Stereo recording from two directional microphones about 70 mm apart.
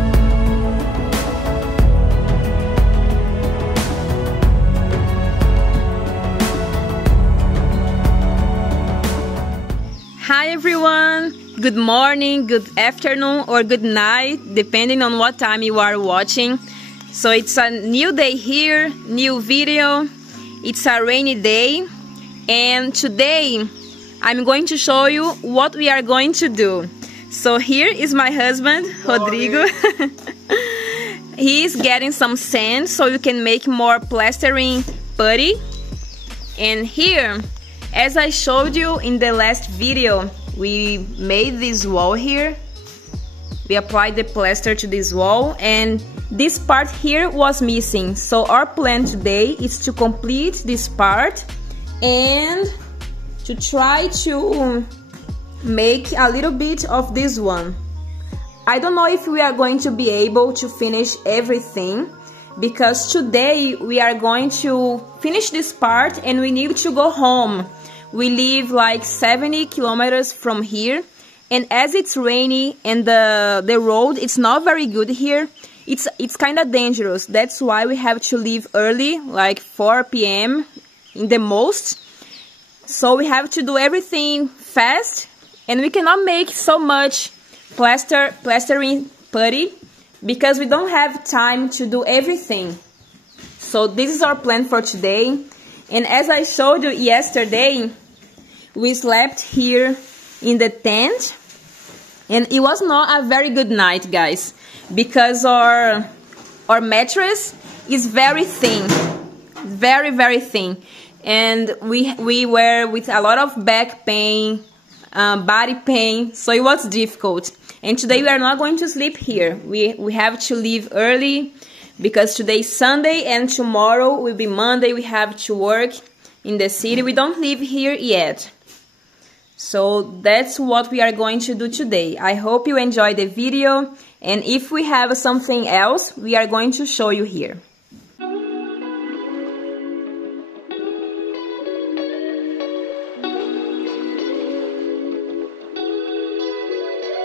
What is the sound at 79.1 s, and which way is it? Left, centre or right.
Speech, centre.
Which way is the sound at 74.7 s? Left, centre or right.
Centre.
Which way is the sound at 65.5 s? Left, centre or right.
Left.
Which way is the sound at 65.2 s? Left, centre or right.
Centre.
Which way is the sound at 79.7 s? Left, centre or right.
Left.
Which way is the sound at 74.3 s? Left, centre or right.
Centre.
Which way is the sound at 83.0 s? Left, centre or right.
Left.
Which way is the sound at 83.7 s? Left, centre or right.
Centre.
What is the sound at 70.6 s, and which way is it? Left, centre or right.
Speech, centre.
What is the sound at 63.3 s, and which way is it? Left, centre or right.
Speech, left.